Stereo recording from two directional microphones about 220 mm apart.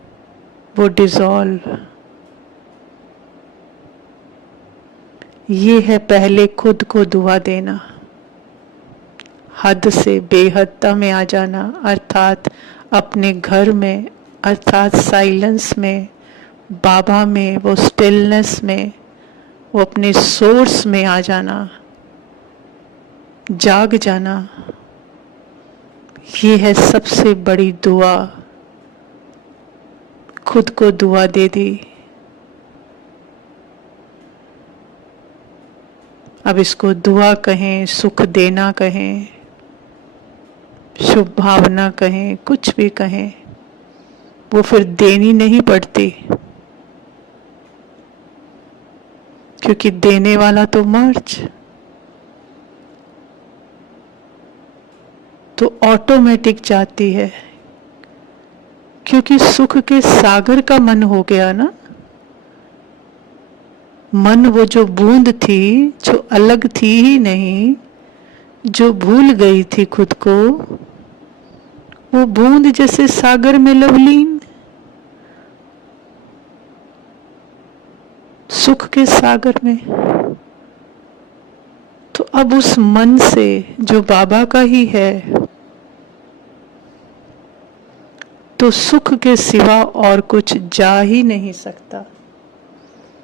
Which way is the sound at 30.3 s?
50° right (ahead or behind).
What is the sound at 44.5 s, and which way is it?
Speech, 50° right (ahead or behind).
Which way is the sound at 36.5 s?
50° right (ahead or behind).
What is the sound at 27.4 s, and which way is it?
Speech, 50° right (ahead or behind).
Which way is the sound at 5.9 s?
55° right (ahead or behind).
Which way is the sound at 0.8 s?
50° right (ahead or behind).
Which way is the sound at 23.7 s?
50° right (ahead or behind).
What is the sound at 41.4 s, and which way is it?
Speech, 50° right (ahead or behind).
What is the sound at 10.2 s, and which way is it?
Speech, 50° right (ahead or behind).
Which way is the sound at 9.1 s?
50° right (ahead or behind).